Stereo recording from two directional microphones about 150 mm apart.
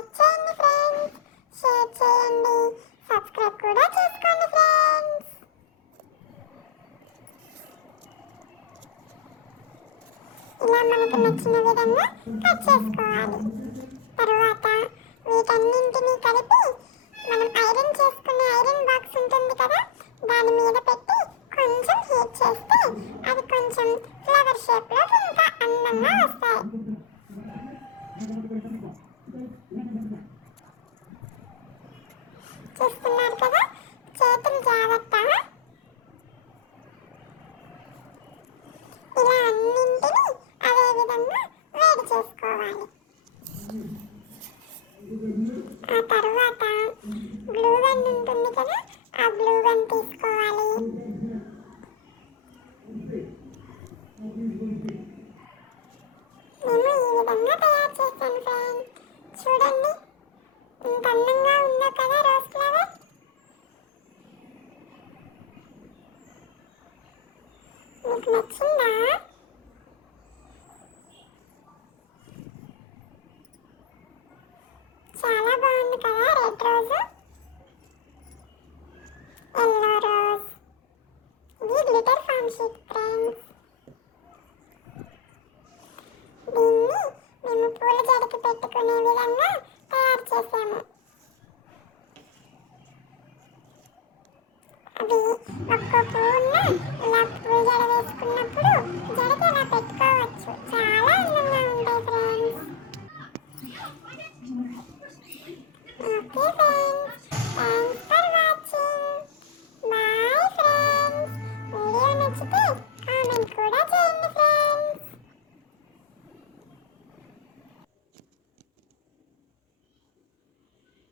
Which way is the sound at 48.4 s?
40° left (ahead or behind).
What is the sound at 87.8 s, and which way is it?
A child's voice, 35° left (ahead or behind).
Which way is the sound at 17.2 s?
60° left (ahead or behind).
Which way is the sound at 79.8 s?
40° left (ahead or behind).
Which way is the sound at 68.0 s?
45° left (ahead or behind).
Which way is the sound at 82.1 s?
55° left (ahead or behind).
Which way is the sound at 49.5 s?
45° left (ahead or behind).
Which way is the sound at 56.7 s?
45° left (ahead or behind).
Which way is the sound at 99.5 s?
40° left (ahead or behind).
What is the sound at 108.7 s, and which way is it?
Music, 35° left (ahead or behind).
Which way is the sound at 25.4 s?
55° left (ahead or behind).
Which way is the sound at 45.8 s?
50° left (ahead or behind).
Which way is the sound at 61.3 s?
35° left (ahead or behind).